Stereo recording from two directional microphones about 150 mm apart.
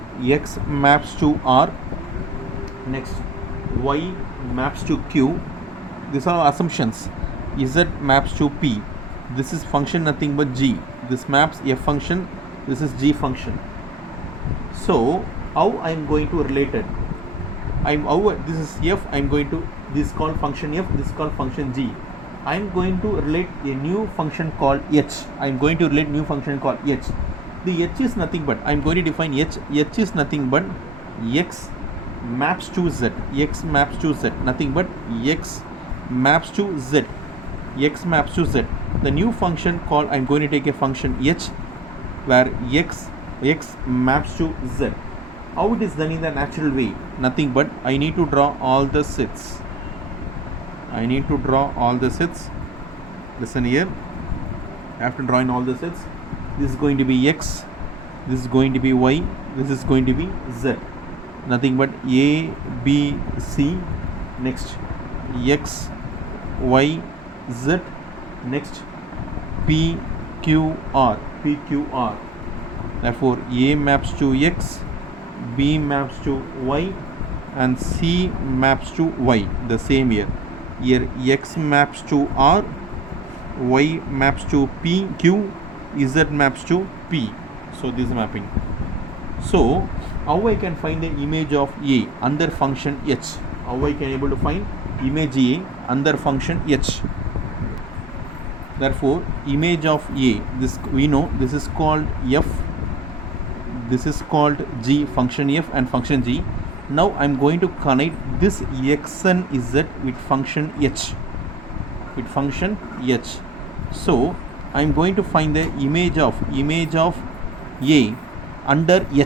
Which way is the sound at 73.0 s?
40° right (ahead or behind).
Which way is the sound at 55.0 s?
55° right (ahead or behind).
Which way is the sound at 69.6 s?
35° right (ahead or behind).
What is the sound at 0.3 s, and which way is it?
Speech, 25° right (ahead or behind).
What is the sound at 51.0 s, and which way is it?
Speech, 55° right (ahead or behind).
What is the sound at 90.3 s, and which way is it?
Speech, 30° right (ahead or behind).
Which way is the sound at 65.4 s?
35° right (ahead or behind).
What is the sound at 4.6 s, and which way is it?
Speech, 15° right (ahead or behind).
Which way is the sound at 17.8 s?
30° right (ahead or behind).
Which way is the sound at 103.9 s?
35° right (ahead or behind).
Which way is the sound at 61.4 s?
40° right (ahead or behind).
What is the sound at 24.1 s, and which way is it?
Speech, 20° right (ahead or behind).